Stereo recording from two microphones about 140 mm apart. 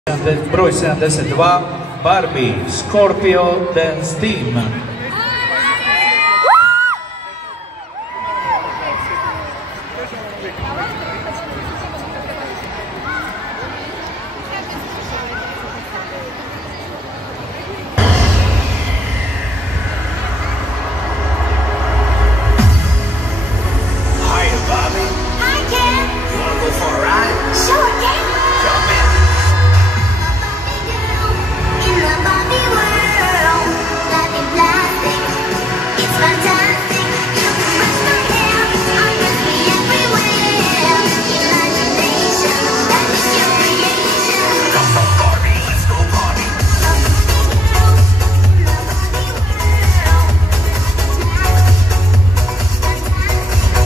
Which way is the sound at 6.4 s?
20° right (ahead or behind).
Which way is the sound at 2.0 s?
5° right (ahead or behind).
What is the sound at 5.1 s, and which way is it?
Crowd, 45° right (ahead or behind).